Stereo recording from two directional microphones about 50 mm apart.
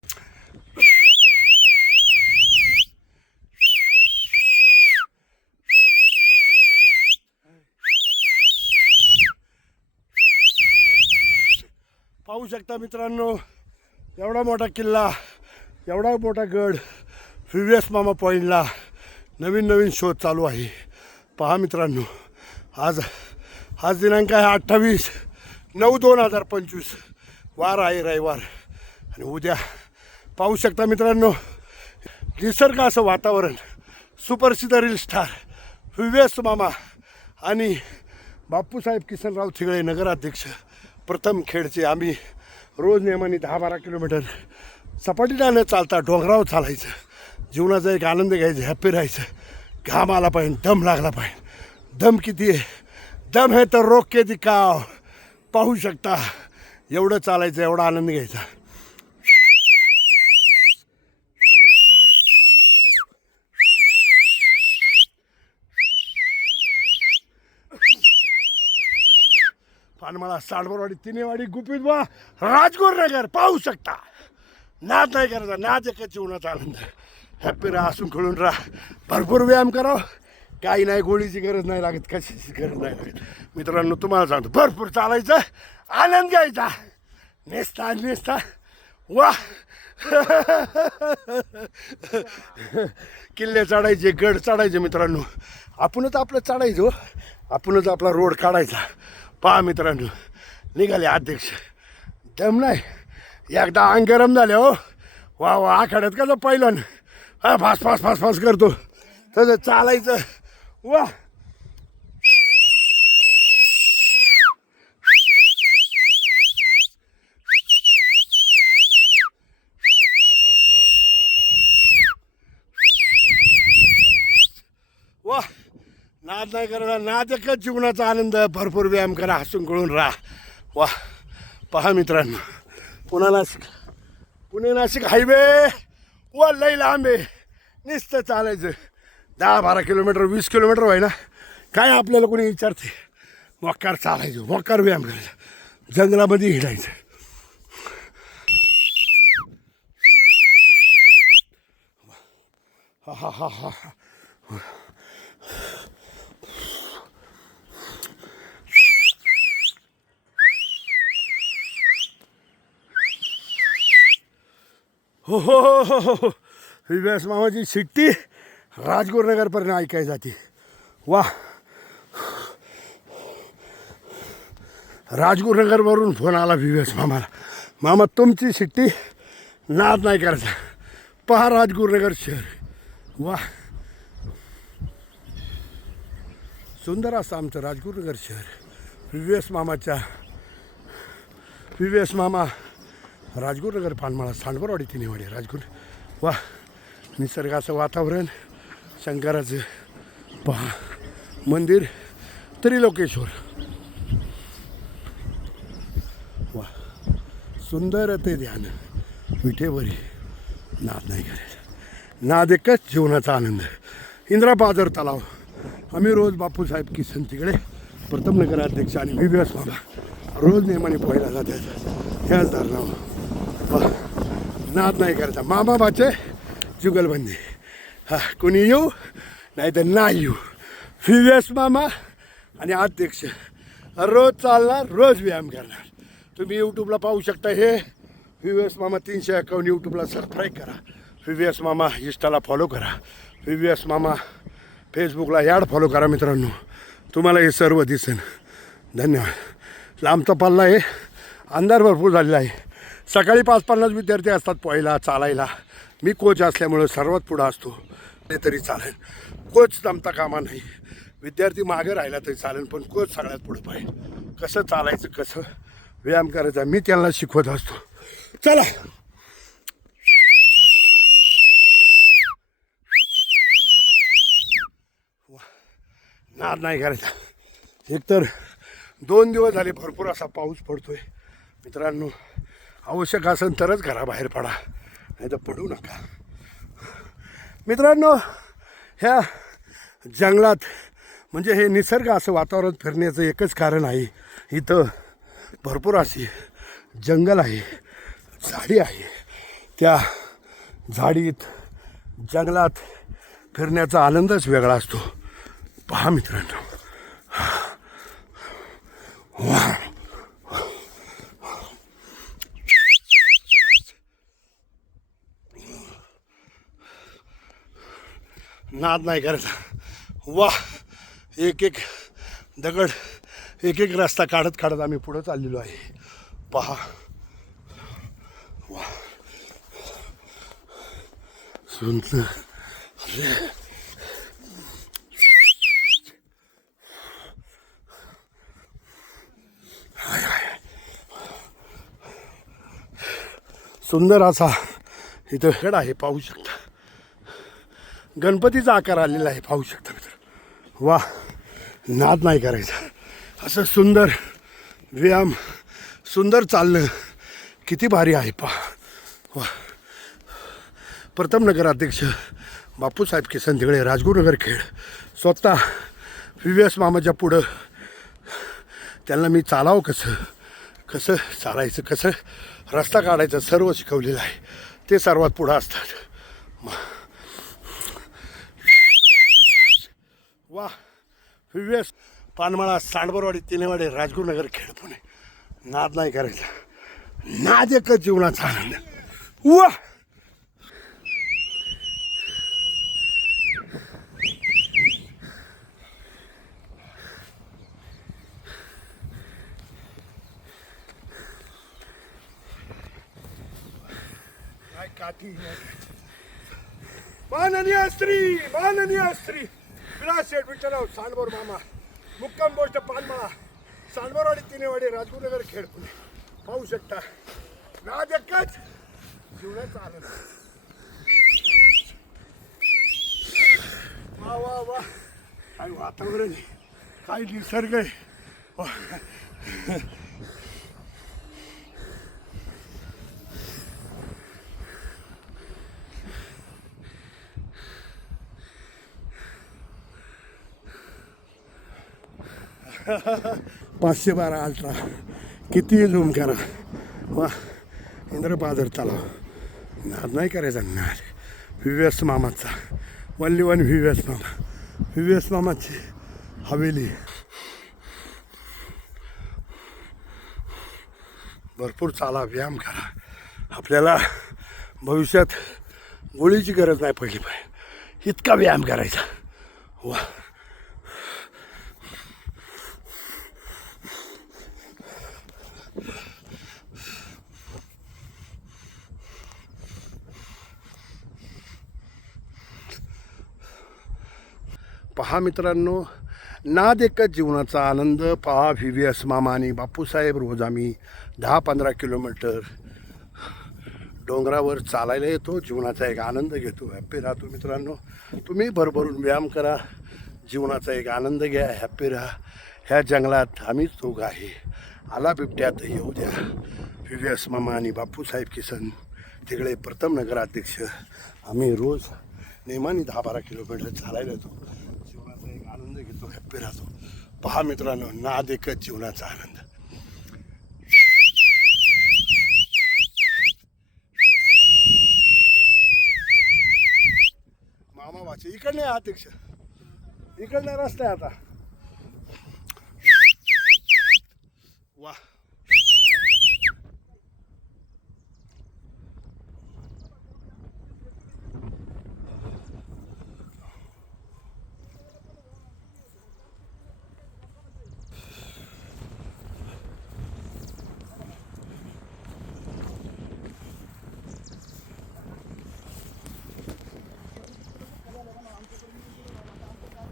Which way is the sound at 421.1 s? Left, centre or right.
Right.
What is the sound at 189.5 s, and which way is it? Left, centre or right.
Speech, left.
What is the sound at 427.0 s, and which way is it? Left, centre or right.
A man's voice, left.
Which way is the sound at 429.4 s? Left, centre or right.
Left.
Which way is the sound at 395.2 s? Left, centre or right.
Right.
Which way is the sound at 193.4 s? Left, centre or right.
Left.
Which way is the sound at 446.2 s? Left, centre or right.
Left.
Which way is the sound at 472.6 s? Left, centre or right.
Right.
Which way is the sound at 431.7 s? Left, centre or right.
Right.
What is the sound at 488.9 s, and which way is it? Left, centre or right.
Speech, centre.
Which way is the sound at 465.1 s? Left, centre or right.
Right.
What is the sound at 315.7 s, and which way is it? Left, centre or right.
Groan, left.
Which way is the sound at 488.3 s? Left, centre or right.
Left.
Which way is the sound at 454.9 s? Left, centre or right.
Right.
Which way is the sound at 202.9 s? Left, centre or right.
Centre.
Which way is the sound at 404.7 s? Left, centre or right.
Right.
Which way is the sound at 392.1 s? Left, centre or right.
Right.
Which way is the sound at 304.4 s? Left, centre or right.
Centre.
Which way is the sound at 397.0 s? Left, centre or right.
Right.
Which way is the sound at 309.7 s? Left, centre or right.
Right.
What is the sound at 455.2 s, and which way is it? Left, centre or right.
Speech, right.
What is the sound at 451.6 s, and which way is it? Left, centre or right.
Speech, left.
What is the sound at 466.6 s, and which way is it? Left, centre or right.
Speech, right.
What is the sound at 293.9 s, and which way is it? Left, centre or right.
A man's voice, right.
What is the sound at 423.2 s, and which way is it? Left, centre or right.
Whistle, right.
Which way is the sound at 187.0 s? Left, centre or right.
Left.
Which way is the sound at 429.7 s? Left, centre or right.
Centre.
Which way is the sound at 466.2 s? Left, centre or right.
Right.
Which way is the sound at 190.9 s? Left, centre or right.
Left.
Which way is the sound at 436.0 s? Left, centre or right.
Centre.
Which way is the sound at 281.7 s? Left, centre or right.
Centre.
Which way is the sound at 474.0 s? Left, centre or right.
Right.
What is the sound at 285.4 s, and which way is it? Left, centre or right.
Speech, centre.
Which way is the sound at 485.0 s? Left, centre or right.
Centre.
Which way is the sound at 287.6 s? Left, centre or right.
Right.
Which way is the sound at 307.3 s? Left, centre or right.
Right.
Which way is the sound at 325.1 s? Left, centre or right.
Left.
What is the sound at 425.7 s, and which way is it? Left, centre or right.
Speech, left.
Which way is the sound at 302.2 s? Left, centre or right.
Right.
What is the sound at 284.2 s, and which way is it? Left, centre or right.
Speech, centre.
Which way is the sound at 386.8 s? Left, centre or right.
Left.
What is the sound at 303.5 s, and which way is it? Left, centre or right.
Speech, right.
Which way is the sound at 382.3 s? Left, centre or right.
Left.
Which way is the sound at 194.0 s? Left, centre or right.
Left.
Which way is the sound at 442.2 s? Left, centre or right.
Centre.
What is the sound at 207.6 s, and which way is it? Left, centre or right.
Speech, centre.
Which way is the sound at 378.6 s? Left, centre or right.
Centre.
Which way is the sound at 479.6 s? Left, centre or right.
Centre.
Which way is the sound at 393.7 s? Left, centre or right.
Right.